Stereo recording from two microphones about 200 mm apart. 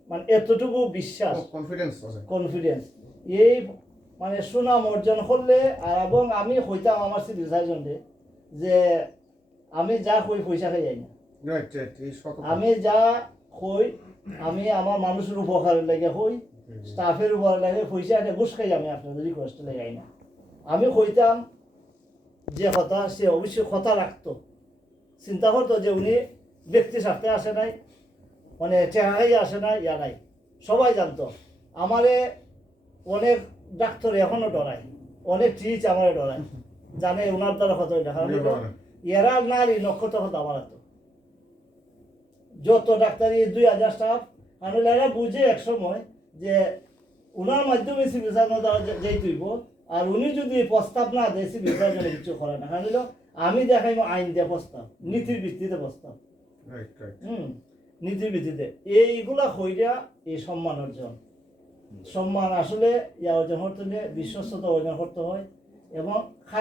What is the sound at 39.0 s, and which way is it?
Speech, 20° left (ahead or behind).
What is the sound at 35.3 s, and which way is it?
Speech, 20° left (ahead or behind).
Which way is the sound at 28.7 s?
20° left (ahead or behind).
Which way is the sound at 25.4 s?
20° left (ahead or behind).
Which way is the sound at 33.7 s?
20° left (ahead or behind).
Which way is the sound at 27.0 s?
20° left (ahead or behind).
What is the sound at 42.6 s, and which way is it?
Speech, 20° left (ahead or behind).